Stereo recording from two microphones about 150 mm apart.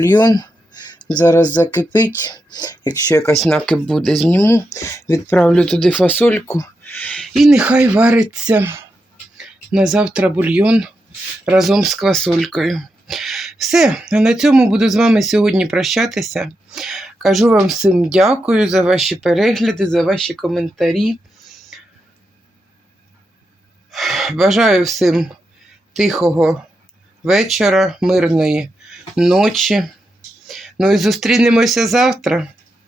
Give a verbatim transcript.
Бульйон зараз закипить. Якщо якась накип буде, зніму. Відправлю туди фасольку. І нехай вариться на завтра бульйон разом з квасолькою. Все, а на цьому буду з вами сьогодні прощатися. Кажу вам всім дякую за ваші перегляди, за ваші коментарі. Бажаю всім тихого вечора, мирної ночі. Ну і зустрінемося завтра.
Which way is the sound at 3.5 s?
5° left (ahead or behind).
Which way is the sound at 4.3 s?
15° left (ahead or behind).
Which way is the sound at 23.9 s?
Centre (ahead or behind).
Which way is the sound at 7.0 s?
5° left (ahead or behind).